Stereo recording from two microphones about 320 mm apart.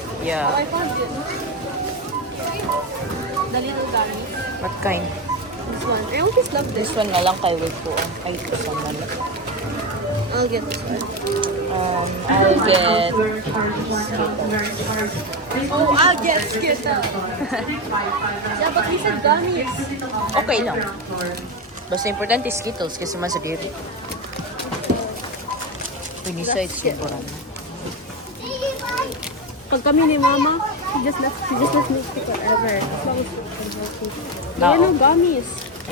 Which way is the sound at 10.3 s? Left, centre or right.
Right.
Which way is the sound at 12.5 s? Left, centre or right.
Centre.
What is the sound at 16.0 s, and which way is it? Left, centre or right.
Speech, right.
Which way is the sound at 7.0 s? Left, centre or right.
Centre.